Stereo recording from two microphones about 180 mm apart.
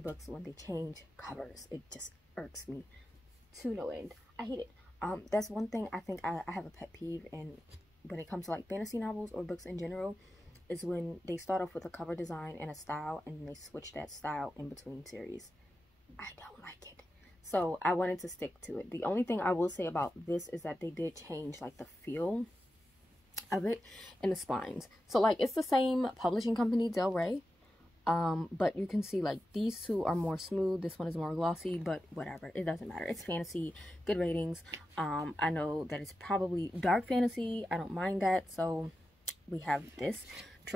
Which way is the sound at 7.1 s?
15° right (ahead or behind).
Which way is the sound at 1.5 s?
20° left (ahead or behind).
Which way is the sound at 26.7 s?
20° left (ahead or behind).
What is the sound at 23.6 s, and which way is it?
Speech, 5° left (ahead or behind).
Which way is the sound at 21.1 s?
15° right (ahead or behind).